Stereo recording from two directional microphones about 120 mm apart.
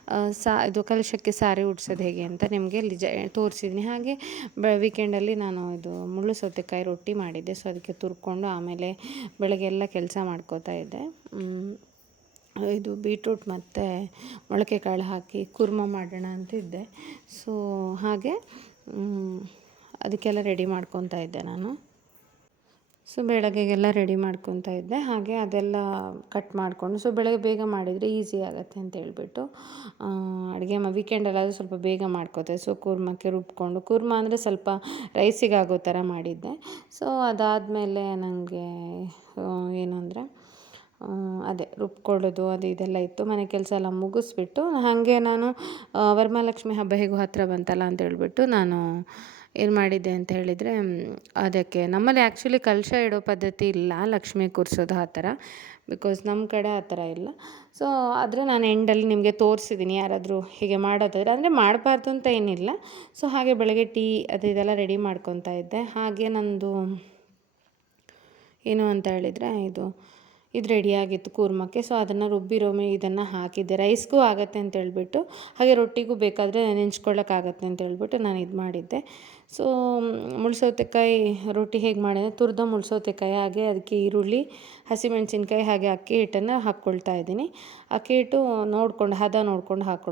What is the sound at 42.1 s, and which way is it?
A woman's voice, 50° right (ahead or behind).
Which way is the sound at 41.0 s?
25° right (ahead or behind).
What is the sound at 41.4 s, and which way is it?
A woman's voice, 45° right (ahead or behind).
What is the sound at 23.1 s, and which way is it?
A woman's voice, 65° right (ahead or behind).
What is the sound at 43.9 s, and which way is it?
A woman's voice, 40° right (ahead or behind).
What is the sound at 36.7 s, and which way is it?
A woman's voice, 35° right (ahead or behind).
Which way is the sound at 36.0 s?
50° right (ahead or behind).